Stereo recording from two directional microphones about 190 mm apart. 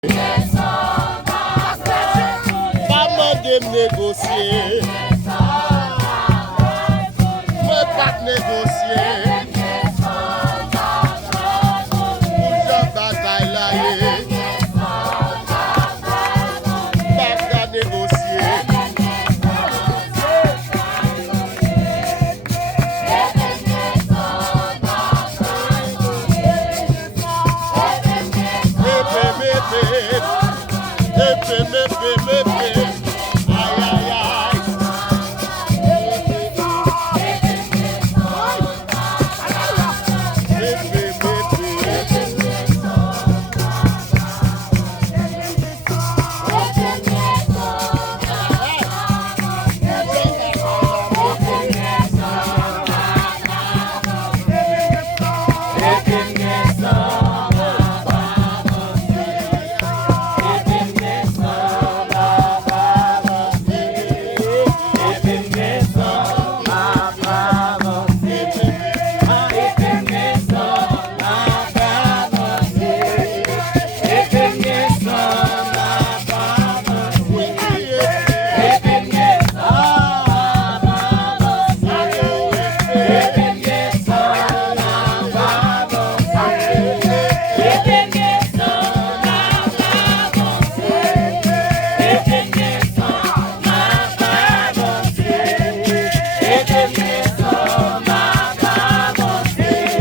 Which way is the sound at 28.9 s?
10° right (ahead or behind).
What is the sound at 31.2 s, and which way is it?
Music, 10° right (ahead or behind).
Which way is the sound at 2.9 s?
35° right (ahead or behind).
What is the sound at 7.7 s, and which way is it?
Music, 25° right (ahead or behind).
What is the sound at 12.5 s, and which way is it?
Music, 15° right (ahead or behind).